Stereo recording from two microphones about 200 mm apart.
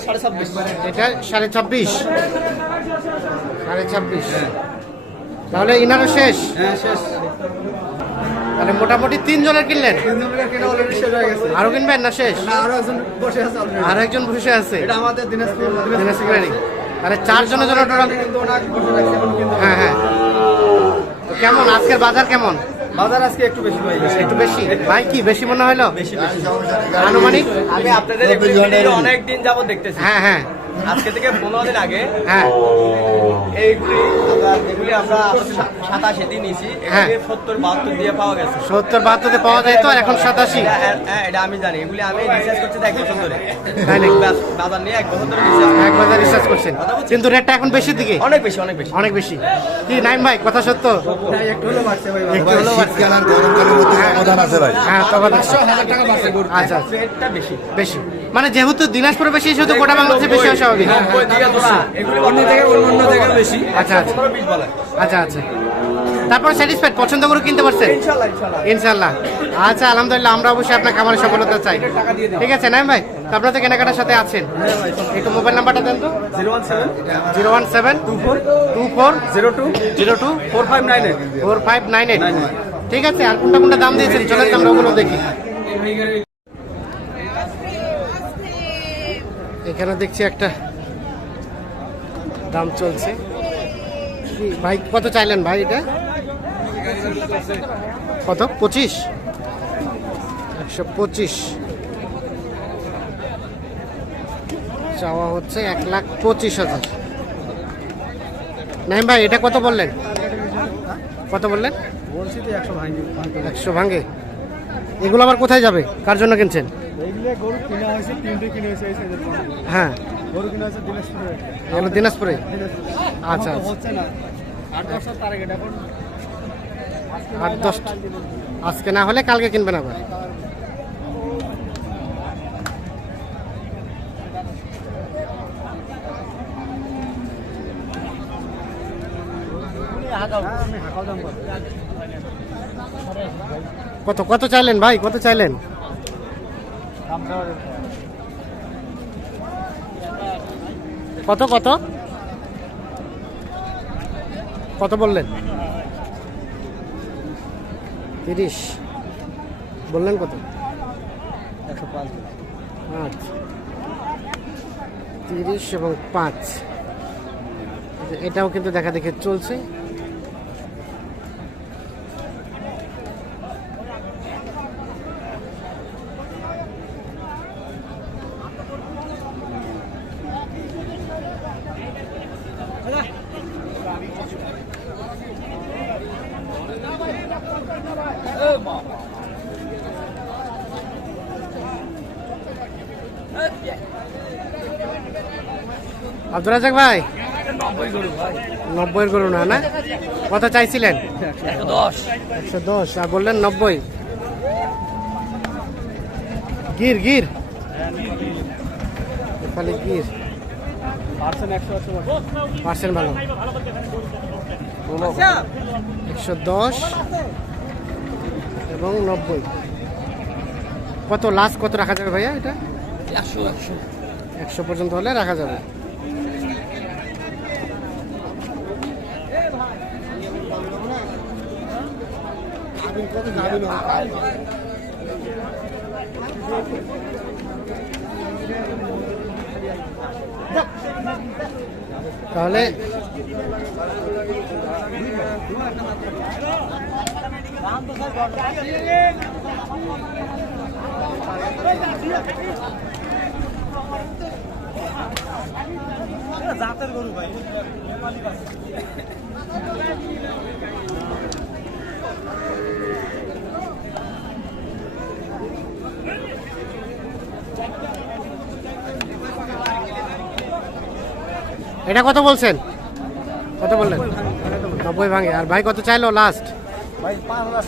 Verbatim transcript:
এটা সাড়ে ছাব্বিশ সাড়ে ছাব্বিশ তাহলে ইনারও শেষ? হ্যাঁ শেষ। তাহলে মোটামুটি তিনজনের কিনলেন? আরো কিনবেন না শেষ? আরো একজন বসে আছে। তাহলে চারজনের জন্য টোটাল। হ্যাঁ হ্যাঁ। কেমন আজকের বাজার কেমন? বাজার আজকে একটু বেশি ভাই, একটু বেশি ভাই। কি বেশি মনে হলো? আনুমানিক আমি আপনাদের অনেক দিন যাবত দেখতেছি। হ্যাঁ হ্যাঁ। আজকে থেকে পনেরো দিন আগে হ্যাঁ এইগুলি যেগুলি আমরা সাতাশি দিন নিয়েছি, সত্তর বাহাত্তর দিয়ে পাওয়া গেছে। সত্তর বাহাত্তর পাওয়া যায় তো এখন সাতাশি? হ্যাঁ এটা আমি জানি। এগুলি আমি রিসার্চ করছি এক বছর ধরে, বাজার নিয়ে এক বছর ধরে এক বছর রিসার্চ করছেন, কিন্তু রেটটা এখন বেশির দিকে? অনেক বেশি অনেক বেশি অনেক বেশি। কি নাইম ভাই কথা সত্য? একটু হলো বাড়ছে ভাই, একটু হলো বাড়ছে। অবদান আছে ভাই। হ্যাঁ তখন হাজার টাকা বাড়ছে। আচ্ছা রেটটা বেশি বেশি মানে যেহেতু দিনাজপুরে বেশি সেহেতু গোটা বাংলাদেশে বেশি আসা হবে। আচ্ছা আচ্ছা আচ্ছা আচ্ছা। তারপর স্যাটিসফাইড, পছন্দ করে কিনতে পারছেন ইনশাল্লাহ? আচ্ছা আলহামদুলিল্লাহ, আমরা অবশ্যই আপনার খামারের সফলতা চাই। ঠিক আছে নাইম ভাই, আপনার তো কেনাকাটার সাথে আছেন, একটু মোবাইল নাম্বারটা দেন তো। Zero one seven zero one seven two four two four zero two zero two four five nine eight four five nine eight. ঠিক আছে, আর কোনটা কোনটা দাম দিয়েছেন চলেন আমরা ওগুলো দেখি। এখানে দেখছি একটা দাম চলছে। ভাই কত চাইলেন ভাই? এটা কত? পঁচিশ একশো পঁচিশ চাওয়া হচ্ছে, এক লাখ পঁচিশ হাজার। নাইম ভাই এটা কত বললেন? কত বললেন? একশো ভাঙে। এগুলো আবার কোথায় যাবে? কার জন্য কিনছেন? হ্যাঁ দিনাজপুরে। আচ্ছা আট দশটা আজকে না হলে কালকে কিনবেন আবার। কত কত চাইলেন ভাই? কত চাইলেন? কত কত কত বললেন? তিরিশ বললেন। কত? একশো পাঁচ। আচ্ছা তিরিশ এবং পাঁচ। এটাও কিন্তু দেখা দেখে চলছে। আব্দুল রাজাক ভাই নব্বই গরু না না কত চাইছিলেন? একশো দশ আর বললেন নব্বই। গির গির খালি গির পার্সেন্ট ভালো। একশো দশ এবং নব্বই। কত লাস্ট কত রাখা যাবে ভাইয়া? এটা একশো একশো একশো পর্যন্ত হলে রাখা যাবে। তাহলে জাতের গরু ভাই এটা কত বলছেন? কত বললেন? নব্বই ভাঙে। আর ভাই কত চাইলো লাস্ট?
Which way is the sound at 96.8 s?
55° left (ahead or behind).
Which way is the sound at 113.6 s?
Centre (ahead or behind).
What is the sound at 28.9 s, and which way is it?
Speech, centre (ahead or behind).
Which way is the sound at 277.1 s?
20° left (ahead or behind).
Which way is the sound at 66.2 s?
Centre (ahead or behind).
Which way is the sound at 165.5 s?
5° right (ahead or behind).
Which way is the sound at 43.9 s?
Centre (ahead or behind).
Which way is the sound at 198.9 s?
Centre (ahead or behind).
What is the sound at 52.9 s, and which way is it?
Speech, 55° right (ahead or behind).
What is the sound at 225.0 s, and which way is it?
Speech, centre (ahead or behind).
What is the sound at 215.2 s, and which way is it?
Speech, 55° left (ahead or behind).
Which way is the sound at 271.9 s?
Centre (ahead or behind).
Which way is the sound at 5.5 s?
5° right (ahead or behind).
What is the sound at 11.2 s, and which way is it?
Speech, centre (ahead or behind).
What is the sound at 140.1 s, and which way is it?
Speech, centre (ahead or behind).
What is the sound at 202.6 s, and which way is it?
A man's voice, 20° left (ahead or behind).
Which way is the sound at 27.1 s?
5° right (ahead or behind).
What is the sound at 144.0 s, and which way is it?
Speech, centre (ahead or behind).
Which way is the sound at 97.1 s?
35° left (ahead or behind).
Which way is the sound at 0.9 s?
5° left (ahead or behind).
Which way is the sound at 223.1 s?
55° right (ahead or behind).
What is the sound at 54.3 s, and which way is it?
Speech, 20° right (ahead or behind).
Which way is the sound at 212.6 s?
Centre (ahead or behind).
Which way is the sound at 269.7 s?
55° right (ahead or behind).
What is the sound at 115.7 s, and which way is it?
A man's voice, 10° right (ahead or behind).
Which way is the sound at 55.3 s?
45° right (ahead or behind).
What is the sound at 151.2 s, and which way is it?
Speech, 5° left (ahead or behind).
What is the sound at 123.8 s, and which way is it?
Speech, 45° left (ahead or behind).